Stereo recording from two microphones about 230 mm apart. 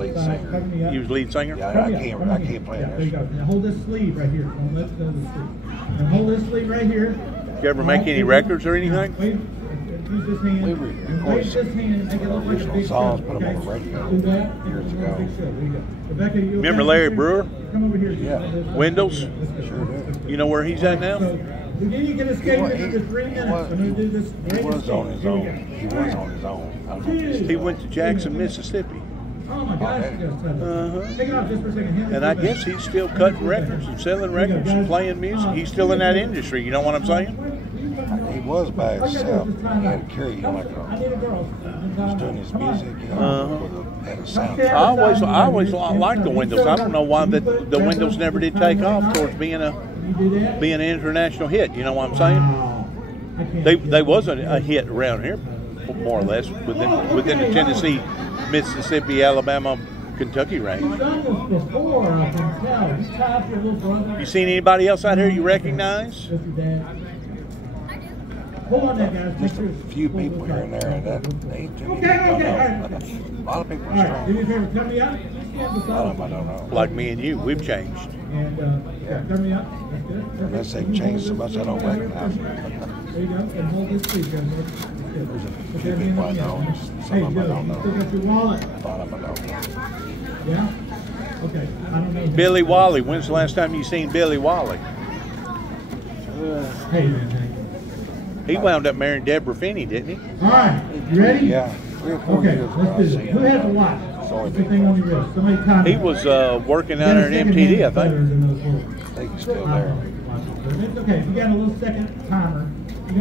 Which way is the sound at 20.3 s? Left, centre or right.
Centre.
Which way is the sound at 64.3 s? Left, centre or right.
Centre.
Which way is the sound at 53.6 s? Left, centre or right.
Centre.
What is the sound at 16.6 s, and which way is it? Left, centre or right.
A man's voice, centre.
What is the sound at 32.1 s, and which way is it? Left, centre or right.
Speech, centre.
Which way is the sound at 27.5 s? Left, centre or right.
Centre.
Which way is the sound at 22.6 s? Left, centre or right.
Centre.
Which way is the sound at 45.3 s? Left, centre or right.
Centre.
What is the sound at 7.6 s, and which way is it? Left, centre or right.
A man's voice, centre.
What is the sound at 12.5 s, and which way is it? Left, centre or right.
A man's voice, centre.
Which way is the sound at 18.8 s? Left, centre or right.
Centre.